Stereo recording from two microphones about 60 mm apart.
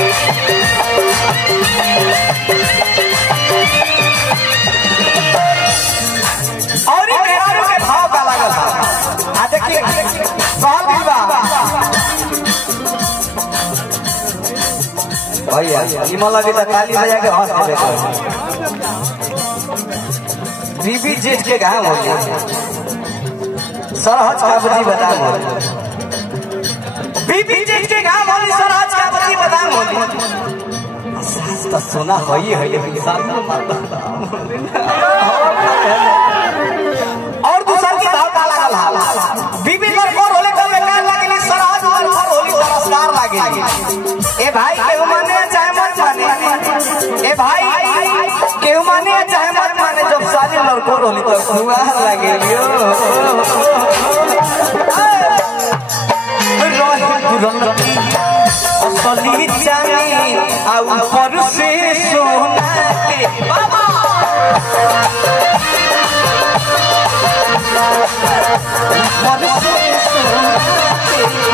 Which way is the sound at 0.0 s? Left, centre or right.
Left.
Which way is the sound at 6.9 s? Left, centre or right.
Left.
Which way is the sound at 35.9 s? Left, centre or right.
Right.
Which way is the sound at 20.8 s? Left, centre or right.
Left.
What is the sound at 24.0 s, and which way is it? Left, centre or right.
A man's voice, left.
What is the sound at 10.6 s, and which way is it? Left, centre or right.
Music, left.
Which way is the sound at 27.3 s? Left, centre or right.
Left.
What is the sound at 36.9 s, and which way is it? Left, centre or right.
Music, left.